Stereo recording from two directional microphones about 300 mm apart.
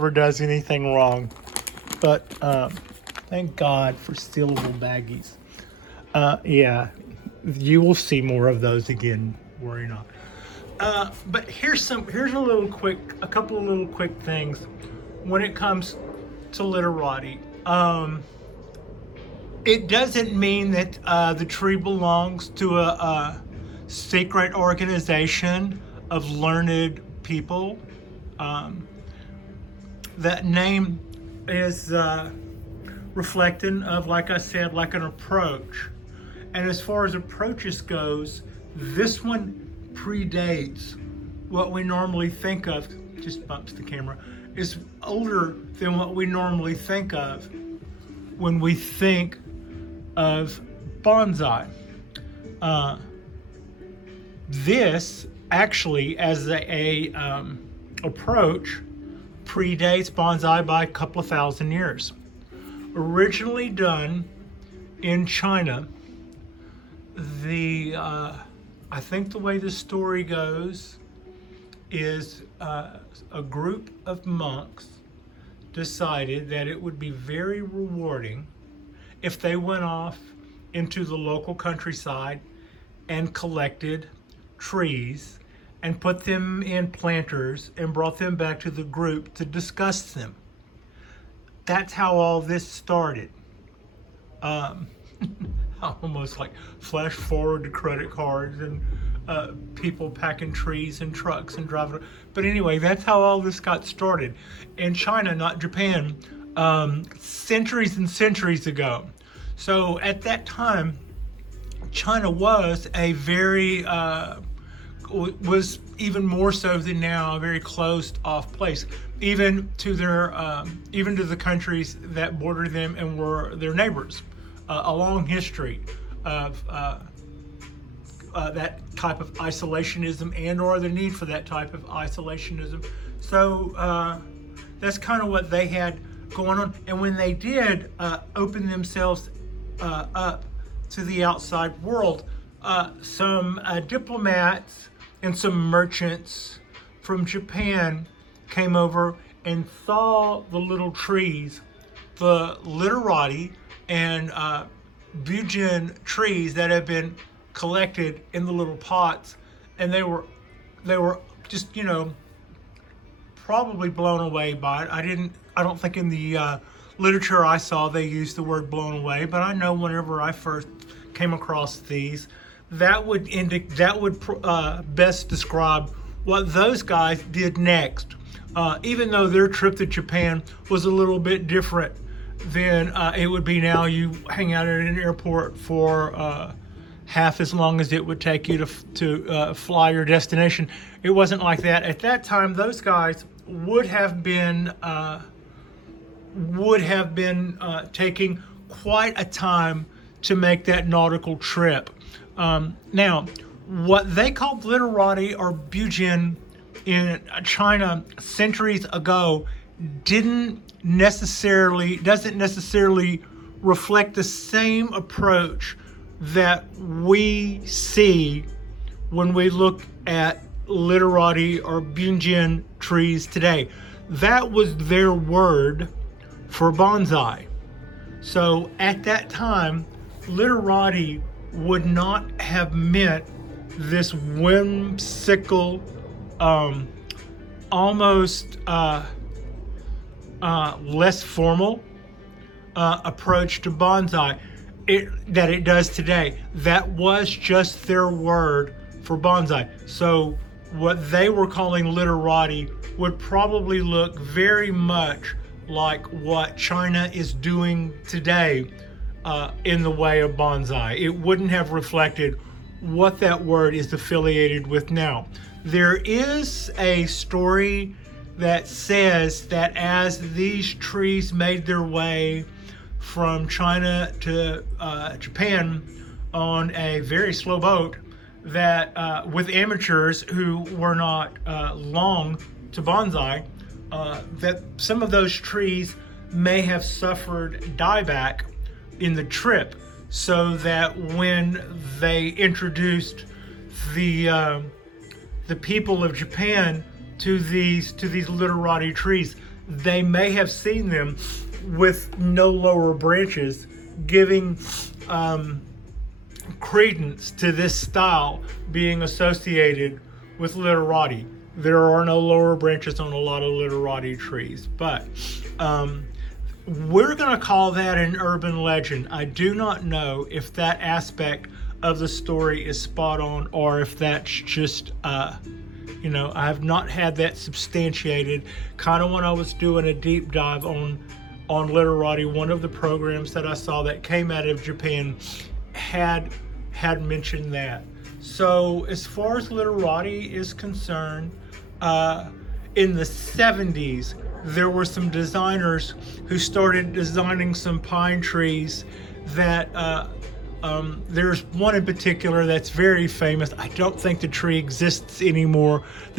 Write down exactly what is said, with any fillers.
never does anything wrong. But um, thank God for stealable baggies. Uh, yeah, you will see more of those again. Worry not. Uh, but here's some. Here's a little quick, a couple of little quick things when it comes to literati. Um, it doesn't mean that uh, the tree belongs to a, a secret organization of learned people. Um, that name is uh, reflecting of, like I said, like an approach. And as far as approaches goes, this one predates what we normally think of, just bumps the camera, is older than what we normally think of when we think of bonsai. Uh, this actually, as a, a um, approach, predates bonsai by a couple of thousand years. Originally done in China, the uh, I think the way the story goes is uh, a group of monks decided that it would be very rewarding if they went off into the local countryside and collected trees and put them in planters and brought them back to the group to discuss them. That's how all this started. Um, almost like flash forward to credit cards and uh, people packing trees and trucks and driving. But anyway, that's how all this got started. In China, not Japan, um, centuries and centuries ago. So at that time, China was a very, uh, was even more so than now, a very closed off place, even to their, um, even to the countries that border them and were their neighbors. Uh, a long history of uh, uh, that type of isolationism and or the need for that type of isolationism. So uh, that's kind of what they had going on. And when they did uh, open themselves uh, up to the outside world, uh, some uh, diplomats and some merchants from Japan came over and saw the little trees, the literati and uh, Bujin trees that have been collected in the little pots, and they were they were just, you know, probably blown away by it. I didn't I don't think in the uh, literature I saw they used the word blown away, but I know whenever I first came across these, that would indic that would uh, best describe what those guys did next. Uh, even though their trip to Japan was a little bit different than uh, it would be now. You hang out at an airport for uh, half as long as it would take you to to uh, fly your destination. It wasn't like that. At that time, those guys would have been uh, would have been uh, taking quite a time to make that nautical trip. Um, now, what they call glitterati or bujin in China centuries ago didn't necessarily, doesn't necessarily reflect the same approach that we see when we look at literati or bujin trees today. That was their word for bonsai. So at that time, literati would not have meant this whimsical, um, almost uh, uh, less formal uh, approach to bonsai it, that it does today. That was just their word for bonsai. So what they were calling literati would probably look very much like what China is doing today uh, in the way of bonsai. It wouldn't have reflected what that word is affiliated with now. There is a story that says that as these trees made their way from China to uh, Japan on a very slow boat, that uh, with amateurs who were not uh, long to bonsai, uh, that some of those trees may have suffered dieback in the trip, so that when they introduced the uh, the people of Japan to these to these literati trees, they may have seen them with no lower branches, giving um, credence to this style being associated with literati. There are no lower branches on a lot of literati trees, but um, we're going to call that an urban legend. I do not know if that aspect of the story is spot on or if that's just, uh, you know, I have not had that substantiated. Kind of when I was doing a deep dive on on literati, one of the programs that I saw that came out of Japan had had mentioned that. So as far as literati is concerned, uh, in the seventies, there were some designers who started designing some pine trees that, uh, um, there's one in particular that's very famous. I don't think the tree exists anymore.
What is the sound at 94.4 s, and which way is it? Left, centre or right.
A man's voice, centre.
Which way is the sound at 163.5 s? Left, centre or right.
Centre.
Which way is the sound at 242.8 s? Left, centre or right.
Centre.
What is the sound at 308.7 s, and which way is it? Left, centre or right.
Speech, centre.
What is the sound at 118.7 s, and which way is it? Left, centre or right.
Speech, centre.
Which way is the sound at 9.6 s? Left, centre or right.
Centre.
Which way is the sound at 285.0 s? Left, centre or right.
Centre.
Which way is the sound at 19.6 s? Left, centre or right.
Centre.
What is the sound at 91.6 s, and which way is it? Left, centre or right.
Speech, centre.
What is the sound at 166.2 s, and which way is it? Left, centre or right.
Speech, centre.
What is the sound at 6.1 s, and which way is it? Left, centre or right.
A man's voice, centre.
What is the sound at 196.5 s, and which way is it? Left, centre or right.
A man's voice, centre.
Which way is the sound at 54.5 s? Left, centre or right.
Centre.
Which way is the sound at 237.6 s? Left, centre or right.
Centre.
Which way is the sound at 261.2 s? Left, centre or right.
Centre.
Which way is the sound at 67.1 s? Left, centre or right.
Centre.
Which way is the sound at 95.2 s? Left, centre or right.
Centre.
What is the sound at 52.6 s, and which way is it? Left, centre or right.
Speech, centre.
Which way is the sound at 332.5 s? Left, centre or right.
Centre.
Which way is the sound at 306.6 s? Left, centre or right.
Centre.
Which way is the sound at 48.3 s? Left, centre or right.
Centre.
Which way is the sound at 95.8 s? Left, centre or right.
Centre.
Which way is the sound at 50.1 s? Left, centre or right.
Centre.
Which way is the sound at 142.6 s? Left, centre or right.
Centre.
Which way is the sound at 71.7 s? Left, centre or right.
Centre.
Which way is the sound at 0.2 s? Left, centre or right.
Centre.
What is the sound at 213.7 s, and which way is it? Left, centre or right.
Speech, centre.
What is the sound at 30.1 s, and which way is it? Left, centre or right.
Speech, centre.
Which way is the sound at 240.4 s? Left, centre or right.
Centre.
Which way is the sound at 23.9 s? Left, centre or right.
Centre.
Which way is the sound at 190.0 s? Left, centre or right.
Centre.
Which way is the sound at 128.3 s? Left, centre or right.
Centre.